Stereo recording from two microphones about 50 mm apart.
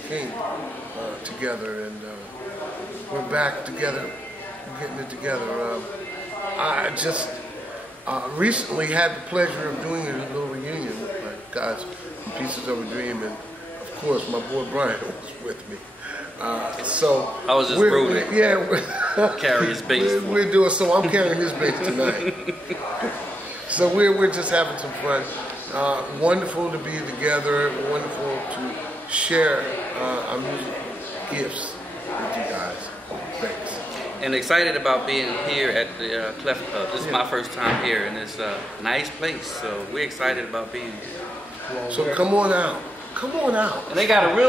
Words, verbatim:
came uh, together and uh, we're back together, getting it together. Uh, I just uh, recently had the pleasure of doing a little reunion with my guys from Pieces of a Dream, and of course my boy Brian was with me. Uh, so I was just rooting. Yeah, we're, carry his bass. We're, we're doing so. I'm carrying his bass tonight. So we're we're just having some fun. Uh, wonderful to be together. Wonderful to share uh, our music gifts with you guys. Thanks. And excited about being here at the uh, Clef Pub. This is yeah. my first time here, and it's a nice place. So we're excited about being here. So come on out. Come on out. And they got a real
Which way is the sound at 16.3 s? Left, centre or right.
Right.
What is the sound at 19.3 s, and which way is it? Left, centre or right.
Speech, centre.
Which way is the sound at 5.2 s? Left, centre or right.
Right.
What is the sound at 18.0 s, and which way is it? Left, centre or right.
A man's voice, right.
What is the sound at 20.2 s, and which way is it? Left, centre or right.
A man's voice, right.